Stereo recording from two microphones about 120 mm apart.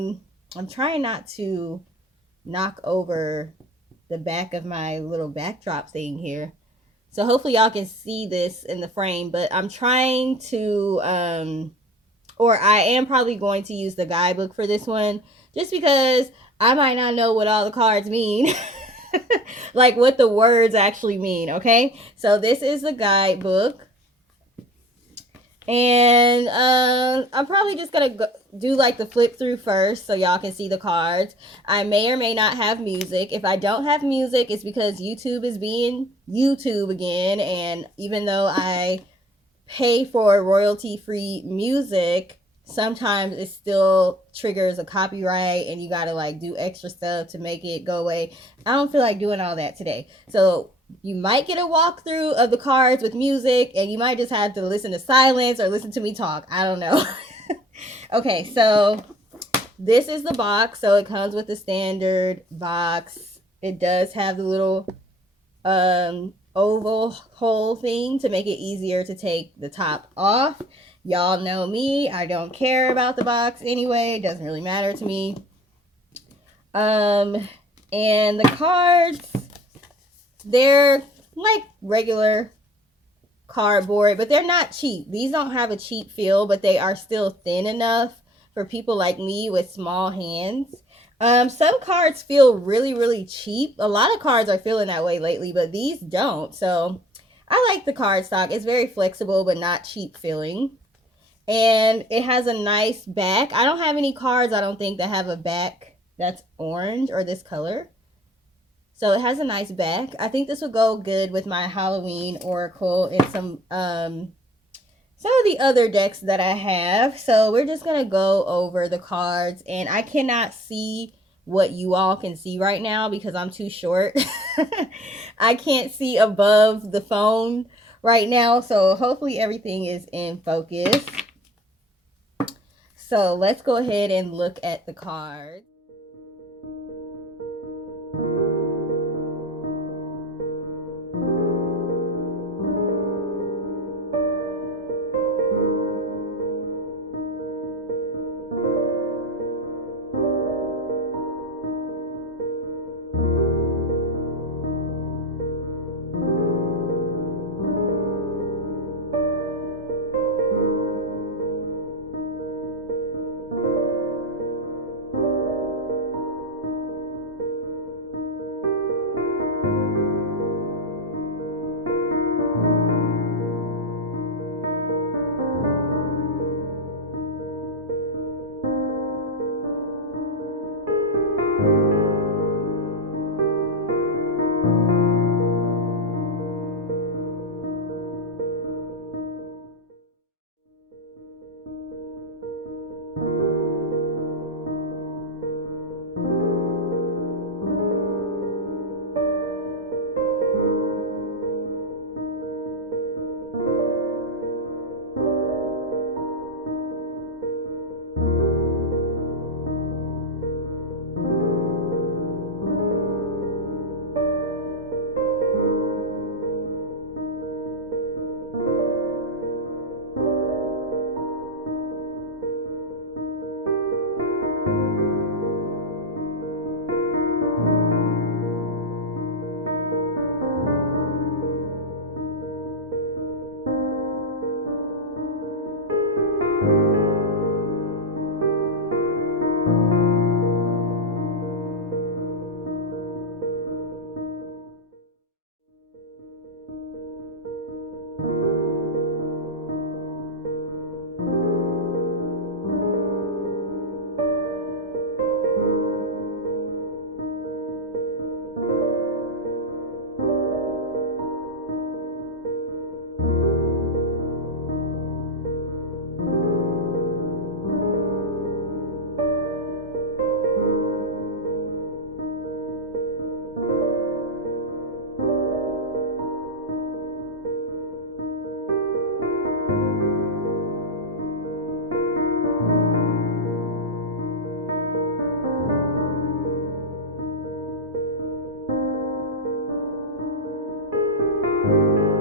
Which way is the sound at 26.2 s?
45° right (ahead or behind).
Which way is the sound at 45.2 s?
50° right (ahead or behind).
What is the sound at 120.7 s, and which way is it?
Speech, 50° right (ahead or behind).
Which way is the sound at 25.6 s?
65° right (ahead or behind).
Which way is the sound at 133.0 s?
50° right (ahead or behind).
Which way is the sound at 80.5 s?
45° right (ahead or behind).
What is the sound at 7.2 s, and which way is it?
A woman's voice, 55° right (ahead or behind).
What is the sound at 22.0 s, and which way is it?
Speech, 45° right (ahead or behind).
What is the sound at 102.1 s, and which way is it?
Speech, 55° right (ahead or behind).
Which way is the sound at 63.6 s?
70° right (ahead or behind).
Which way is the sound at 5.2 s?
55° right (ahead or behind).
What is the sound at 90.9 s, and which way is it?
Speech, 65° right (ahead or behind).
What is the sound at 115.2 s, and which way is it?
Speech, 60° right (ahead or behind).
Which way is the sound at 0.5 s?
55° right (ahead or behind).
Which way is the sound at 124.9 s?
80° right.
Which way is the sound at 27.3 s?
50° right (ahead or behind).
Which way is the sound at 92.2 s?
50° right (ahead or behind).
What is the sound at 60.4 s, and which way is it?
Speech, 50° right (ahead or behind).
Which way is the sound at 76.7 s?
65° right (ahead or behind).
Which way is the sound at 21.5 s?
90° right.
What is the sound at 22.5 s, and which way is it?
Speech, 45° right (ahead or behind).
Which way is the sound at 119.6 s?
80° right.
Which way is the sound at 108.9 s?
55° right (ahead or behind).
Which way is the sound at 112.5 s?
50° right (ahead or behind).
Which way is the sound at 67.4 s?
50° right (ahead or behind).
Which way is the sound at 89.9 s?
40° right (ahead or behind).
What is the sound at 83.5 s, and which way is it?
A woman's voice, 45° right (ahead or behind).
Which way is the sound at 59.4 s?
45° right (ahead or behind).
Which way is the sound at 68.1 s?
55° right (ahead or behind).